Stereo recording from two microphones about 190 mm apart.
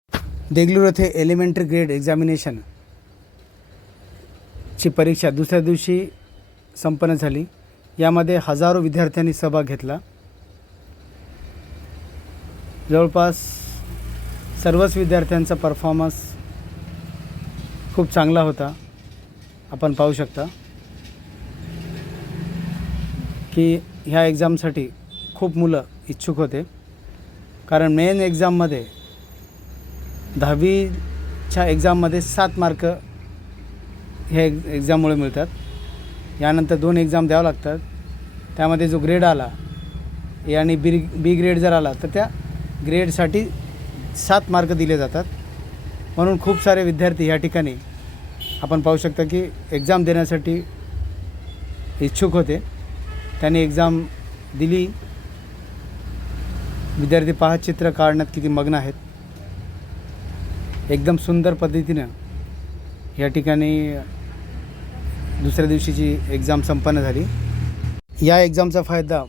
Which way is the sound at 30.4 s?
5° left (ahead or behind).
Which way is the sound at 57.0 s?
10° left (ahead or behind).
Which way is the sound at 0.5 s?
25° left (ahead or behind).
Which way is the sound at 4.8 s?
10° left (ahead or behind).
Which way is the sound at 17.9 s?
5° left (ahead or behind).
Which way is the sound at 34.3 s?
5° left (ahead or behind).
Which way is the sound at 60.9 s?
5° left (ahead or behind).